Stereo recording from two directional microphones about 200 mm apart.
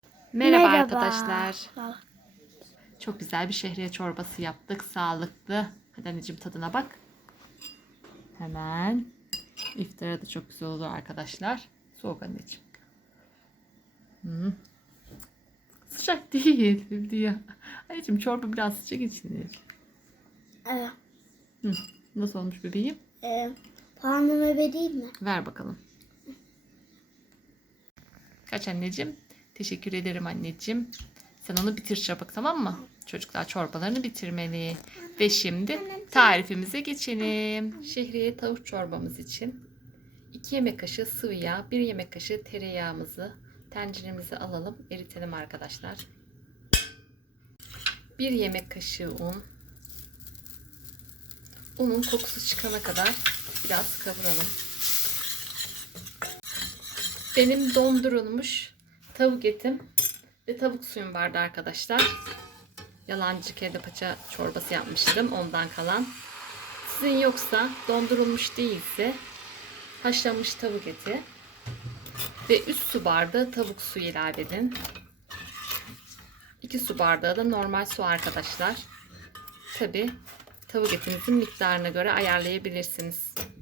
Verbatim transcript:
Merhaba, Merhaba arkadaşlar. Çok güzel bir şehriye çorbası yaptık. Sağlıklı. Hadi anneciğim tadına bak. Hemen. İftara da çok güzel olur arkadaşlar. Soğuk anneciğim. Hmm. Sıcak değil diyor. Anneciğim çorba biraz sıcak içinir. Evet. Hı. Nasıl olmuş bebeğim? Ee, puanımı vereyim mi? Ver bakalım. Kaç anneciğim? Teşekkür ederim anneciğim. Sen onu bitir çabuk, tamam mı? Çocuklar çorbalarını bitirmeli. Ve şimdi tarifimize geçelim. Şehriye tavuk çorbamız için iki yemek kaşığı sıvı yağ, bir yemek kaşığı tereyağımızı tenceremize alalım. Eritelim arkadaşlar. bir yemek kaşığı un. Unun kokusu çıkana kadar biraz kavuralım. Benim dondurulmuş tavuk etim ve tavuk suyum vardı arkadaşlar. Yalancı kelle paça çorbası yapmıştım, ondan kalan. Sizin yoksa, dondurulmuş değilse haşlanmış tavuk eti ve üç su bardağı tavuk suyu ilave edin. iki su bardağı da normal su arkadaşlar. Tabi tavuk etinizin miktarına göre ayarlayabilirsiniz.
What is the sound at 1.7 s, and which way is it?
A woman's voice, 25° right (ahead or behind).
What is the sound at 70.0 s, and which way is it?
Speech, 50° right (ahead or behind).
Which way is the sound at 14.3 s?
5° left (ahead or behind).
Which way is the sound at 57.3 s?
50° right (ahead or behind).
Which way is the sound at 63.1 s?
50° right (ahead or behind).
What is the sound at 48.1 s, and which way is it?
A woman's voice, 50° right (ahead or behind).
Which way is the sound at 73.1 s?
50° right (ahead or behind).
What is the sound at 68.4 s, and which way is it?
Speech, 50° right (ahead or behind).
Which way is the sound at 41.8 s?
50° right (ahead or behind).